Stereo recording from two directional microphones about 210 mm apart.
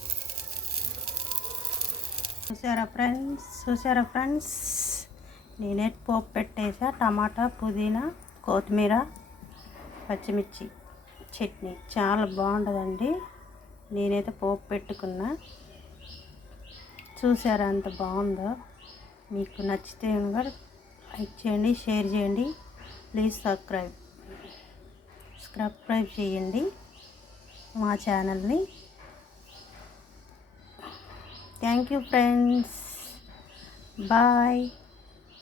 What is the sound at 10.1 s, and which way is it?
Speech, 5° left (ahead or behind).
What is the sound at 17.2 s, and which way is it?
A woman's voice, 10° left (ahead or behind).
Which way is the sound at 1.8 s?
90° right.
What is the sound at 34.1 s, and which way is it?
Speech, 10° left (ahead or behind).